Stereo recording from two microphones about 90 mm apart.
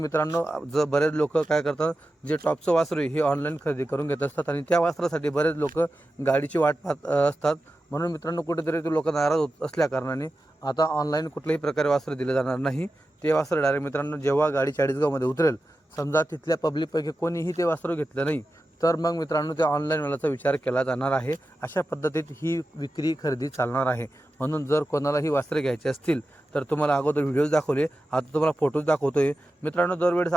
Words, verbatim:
मित्रांनो ज बरेच लोक काय करतात, जे टॉपचं वासरू हे ऑनलाईन खरेदी करून घेत असतात आणि त्या वासरासाठी बरेच लोक गाडीची वाट पाहत असतात। म्हणून मित्रांनो कुठेतरी ते लोक नाराज होत असल्या कारणाने आता ऑनलाईन कुठल्याही प्रकारे वासर दिले जाणार नाही। ते वासर डायरेक्ट मित्रांनो जेव्हा गाडी चाळीसगावमध्ये उतरेल, समजा तिथल्या पब्लिकपैकी कोणीही ते वासरू घेतलं नाही तर मग मित्रांनो त्या ऑनलाईन वाल्याचा विचार केला जाणार आहे। अशा पद्धतीत ही विक्री खरेदी चालणार आहे। म्हणून जर कोणालाही वासरे घ्यायचे असतील तर तुम्हाला अगोदर व्हिडिओज दाखवले, आता तुम्हाला फोटोज दाखवतोय मित्रांनो। दरवेळेस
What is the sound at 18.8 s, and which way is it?
A man's voice, 40° left (ahead or behind).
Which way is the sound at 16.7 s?
55° left (ahead or behind).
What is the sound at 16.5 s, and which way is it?
A man's voice, 40° left (ahead or behind).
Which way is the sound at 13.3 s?
30° left (ahead or behind).